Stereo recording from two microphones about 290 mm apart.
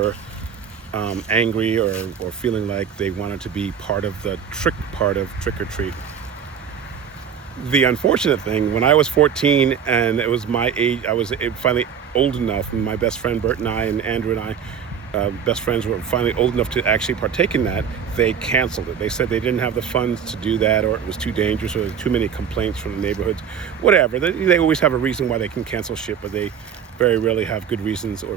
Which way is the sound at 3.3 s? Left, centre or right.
Centre.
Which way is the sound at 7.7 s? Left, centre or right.
Centre.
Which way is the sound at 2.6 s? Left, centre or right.
Right.